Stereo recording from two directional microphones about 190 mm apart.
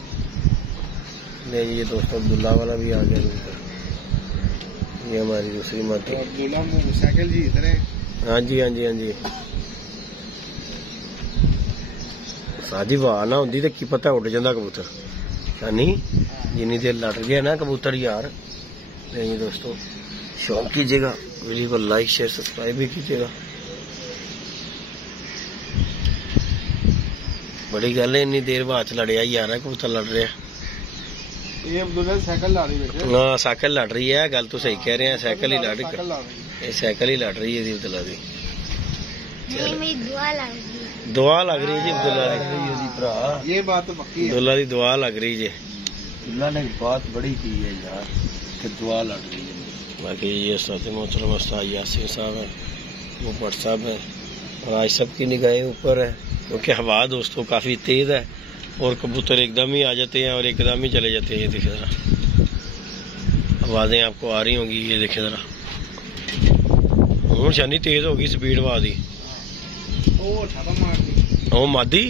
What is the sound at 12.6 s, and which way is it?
Speech, 10° right (ahead or behind).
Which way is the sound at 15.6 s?
10° right (ahead or behind).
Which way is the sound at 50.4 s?
10° right (ahead or behind).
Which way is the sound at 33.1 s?
Centre (ahead or behind).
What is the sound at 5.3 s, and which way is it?
Speech, 15° right (ahead or behind).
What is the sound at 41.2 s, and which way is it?
Speech, 5° right (ahead or behind).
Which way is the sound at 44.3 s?
5° left (ahead or behind).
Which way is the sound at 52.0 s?
25° right (ahead or behind).